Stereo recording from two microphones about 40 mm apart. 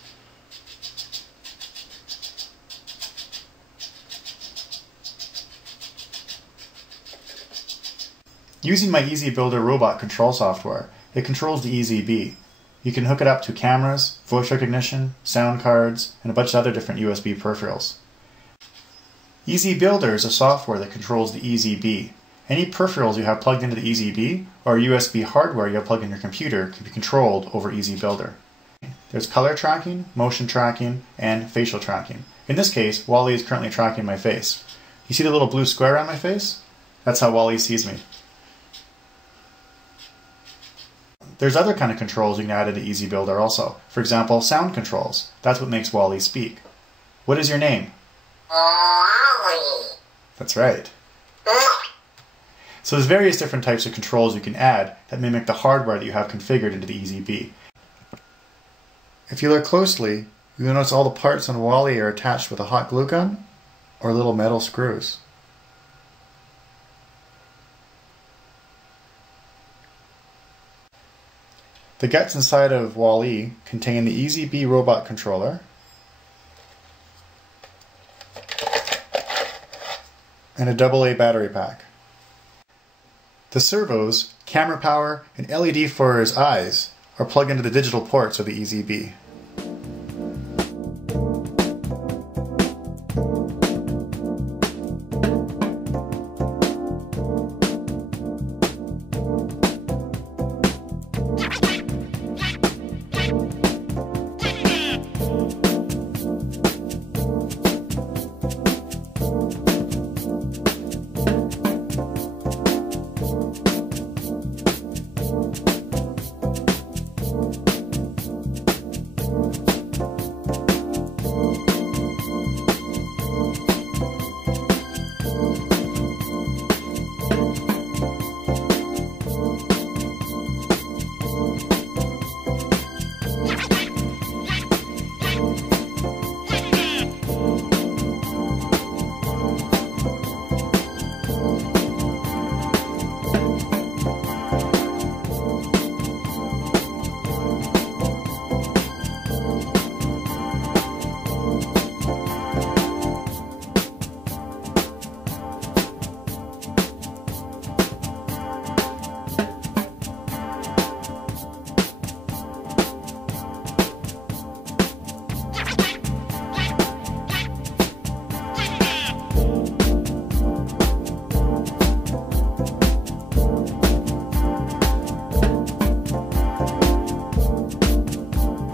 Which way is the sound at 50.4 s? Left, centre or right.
Centre.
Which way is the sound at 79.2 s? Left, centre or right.
Left.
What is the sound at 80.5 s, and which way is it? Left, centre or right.
Speech, right.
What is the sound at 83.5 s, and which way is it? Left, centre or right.
Speech, right.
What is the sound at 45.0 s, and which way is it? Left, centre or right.
Speech, centre.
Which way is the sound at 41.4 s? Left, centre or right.
Centre.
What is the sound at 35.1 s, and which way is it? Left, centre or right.
Speech, centre.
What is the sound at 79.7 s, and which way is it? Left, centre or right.
Filing, left.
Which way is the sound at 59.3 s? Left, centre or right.
Right.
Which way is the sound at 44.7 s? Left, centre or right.
Centre.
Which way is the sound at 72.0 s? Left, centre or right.
Right.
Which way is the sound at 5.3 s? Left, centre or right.
Left.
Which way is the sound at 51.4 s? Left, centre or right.
Centre.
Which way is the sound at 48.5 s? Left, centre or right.
Centre.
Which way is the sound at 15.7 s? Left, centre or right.
Centre.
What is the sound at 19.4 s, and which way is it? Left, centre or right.
Speech, centre.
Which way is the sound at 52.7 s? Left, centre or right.
Centre.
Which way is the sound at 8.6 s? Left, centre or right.
Centre.